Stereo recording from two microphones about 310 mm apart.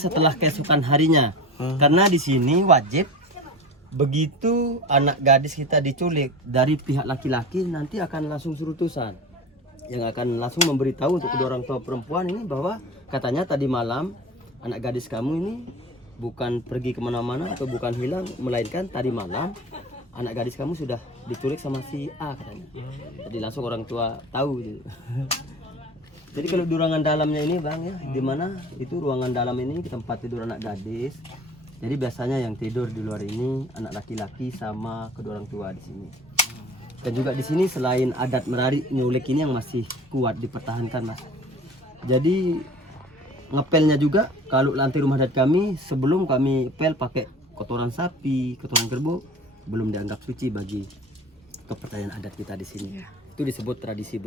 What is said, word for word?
setelah keesokan harinya. Hmm. Karena di sini wajib begitu anak gadis kita diculik dari pihak laki-laki nanti akan langsung suruh utusan yang akan langsung memberitahu untuk kedua orang tua perempuan ini bahwa katanya tadi malam anak gadis kamu ini bukan pergi kemana-mana atau bukan hilang, melainkan tadi malam anak gadis kamu sudah diculik sama si A katanya. Jadi langsung orang tua tahu gitu. Jadi kalau di ruangan dalamnya ini bang ya, hmm. di mana itu ruangan dalam ini tempat tidur anak gadis. Jadi biasanya yang tidur di luar ini anak laki-laki sama kedua orang tua di sini. Dan juga di sini selain adat merari nyulik ini yang masih kuat dipertahankan mas. Jadi ngepelnya juga kalau lantai rumah adat kami sebelum kami pel pakai kotoran sapi, kotoran kerbau belum dianggap suci bagi kepercayaan adat kita di sini. Itu disebut tradisi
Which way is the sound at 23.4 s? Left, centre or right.
Centre.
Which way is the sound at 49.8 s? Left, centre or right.
Centre.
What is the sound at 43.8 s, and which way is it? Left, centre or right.
Speech, centre.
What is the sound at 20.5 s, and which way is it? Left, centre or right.
Speech, centre.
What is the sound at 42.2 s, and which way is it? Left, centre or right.
Speech, centre.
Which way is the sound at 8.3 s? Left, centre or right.
Centre.